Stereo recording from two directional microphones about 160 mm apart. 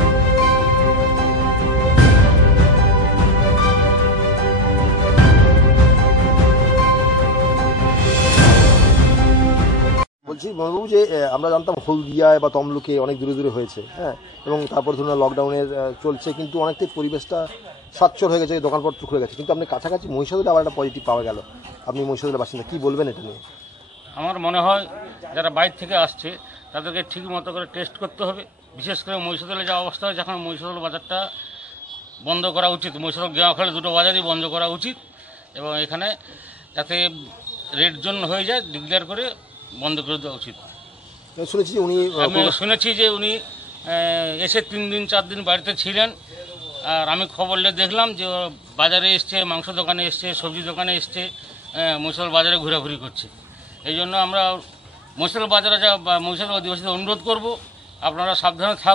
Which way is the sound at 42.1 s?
5° right (ahead or behind).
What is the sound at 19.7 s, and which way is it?
Speech, 25° left (ahead or behind).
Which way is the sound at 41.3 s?
20° left (ahead or behind).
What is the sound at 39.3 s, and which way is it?
A man's voice, 5° right (ahead or behind).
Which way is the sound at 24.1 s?
5° right (ahead or behind).